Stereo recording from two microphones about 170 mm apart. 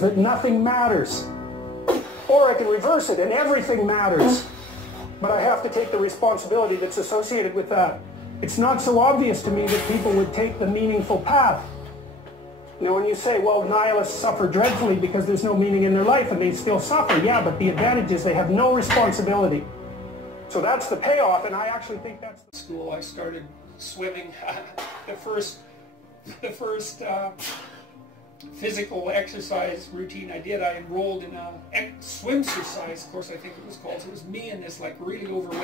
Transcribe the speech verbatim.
that nothing matters. Or I can reverse it and everything matters. But I have to take the responsibility that's associated with that. It's not so obvious to me that people would take the meaningful path. You know, when you say, well, nihilists suffer dreadfully because there's no meaning in their life and they still suffer. Yeah, but the advantage is they have no responsibility. So that's the payoff, and I actually think that's the school. I started swimming. the first, the first uh, physical exercise routine I did, I enrolled in a swim exercise course, I think it was called. So it was me and this like really overweight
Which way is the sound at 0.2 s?
30° left (ahead or behind).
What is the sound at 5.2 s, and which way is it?
Speech, 30° left (ahead or behind).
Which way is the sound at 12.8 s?
30° left (ahead or behind).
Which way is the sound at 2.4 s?
35° left (ahead or behind).